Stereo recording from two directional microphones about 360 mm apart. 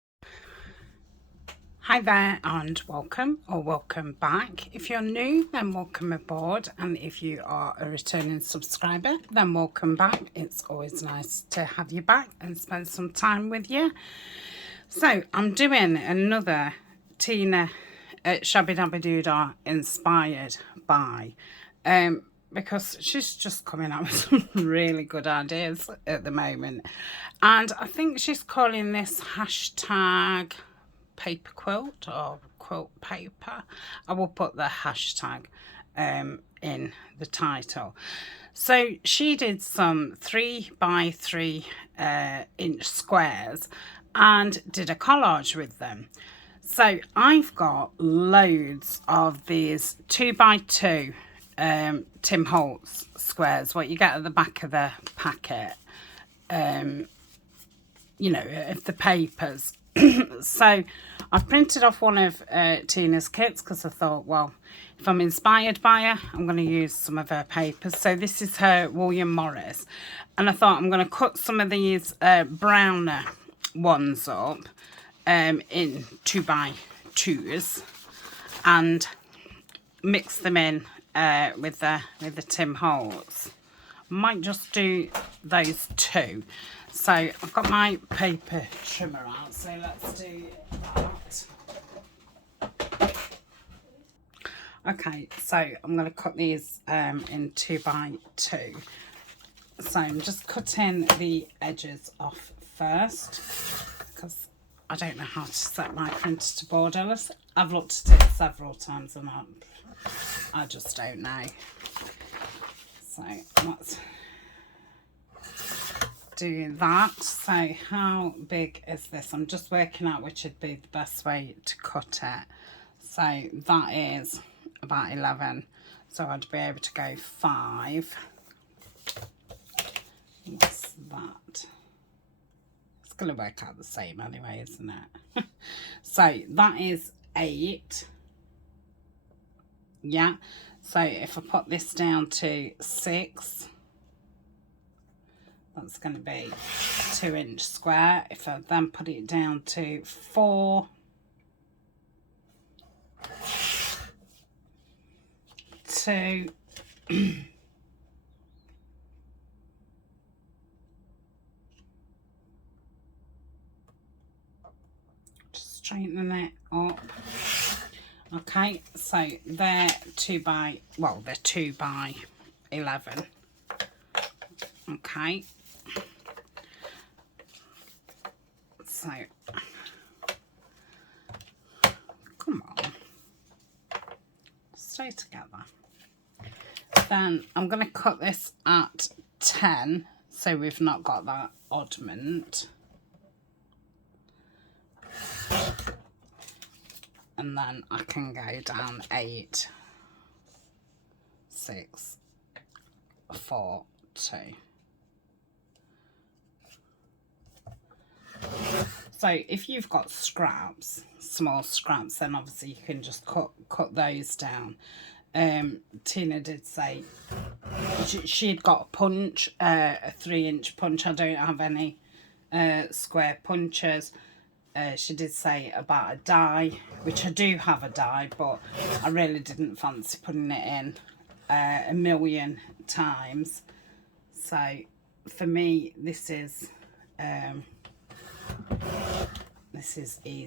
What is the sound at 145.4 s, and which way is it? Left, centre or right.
Speech, centre.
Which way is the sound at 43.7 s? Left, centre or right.
Centre.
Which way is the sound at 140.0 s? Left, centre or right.
Centre.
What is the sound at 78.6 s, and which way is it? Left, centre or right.
Speech, centre.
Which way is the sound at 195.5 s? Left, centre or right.
Centre.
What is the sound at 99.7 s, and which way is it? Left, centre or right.
Speech, centre.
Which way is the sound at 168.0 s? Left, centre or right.
Centre.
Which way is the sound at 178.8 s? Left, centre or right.
Centre.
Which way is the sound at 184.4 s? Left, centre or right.
Centre.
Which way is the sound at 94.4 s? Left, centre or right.
Centre.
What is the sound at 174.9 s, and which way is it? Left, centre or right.
Speech, centre.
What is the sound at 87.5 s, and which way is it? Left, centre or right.
Speech, centre.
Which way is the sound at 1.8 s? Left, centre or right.
Centre.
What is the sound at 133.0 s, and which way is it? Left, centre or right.
Speech, centre.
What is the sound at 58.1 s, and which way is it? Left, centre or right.
Speech, centre.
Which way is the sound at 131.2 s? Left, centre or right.
Centre.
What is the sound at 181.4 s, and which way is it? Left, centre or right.
Tick-tock, centre.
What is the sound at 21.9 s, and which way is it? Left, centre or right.
Speech, centre.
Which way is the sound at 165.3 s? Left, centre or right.
Centre.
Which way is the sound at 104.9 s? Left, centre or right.
Centre.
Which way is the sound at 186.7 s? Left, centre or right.
Centre.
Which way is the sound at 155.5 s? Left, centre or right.
Centre.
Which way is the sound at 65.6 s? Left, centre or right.
Centre.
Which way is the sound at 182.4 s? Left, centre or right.
Centre.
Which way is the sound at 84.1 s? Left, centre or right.
Centre.